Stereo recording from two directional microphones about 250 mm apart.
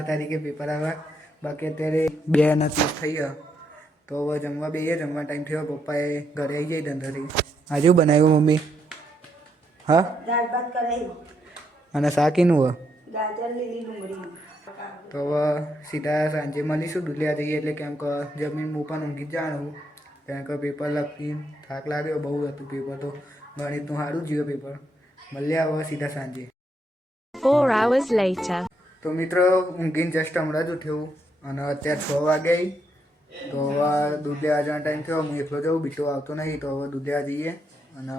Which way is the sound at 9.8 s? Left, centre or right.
Centre.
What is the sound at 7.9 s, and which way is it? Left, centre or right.
A man's voice, right.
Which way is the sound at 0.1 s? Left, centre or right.
Centre.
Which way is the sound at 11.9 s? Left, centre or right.
Centre.